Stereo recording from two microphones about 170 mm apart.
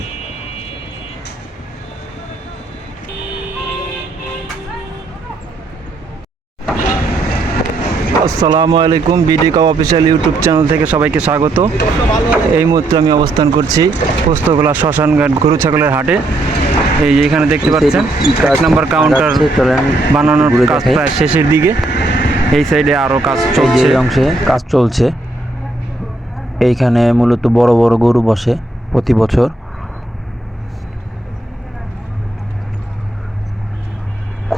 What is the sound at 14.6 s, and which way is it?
Speech, 10° right (ahead or behind).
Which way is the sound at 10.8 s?
10° right (ahead or behind).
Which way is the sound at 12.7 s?
25° right (ahead or behind).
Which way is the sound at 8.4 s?
25° right (ahead or behind).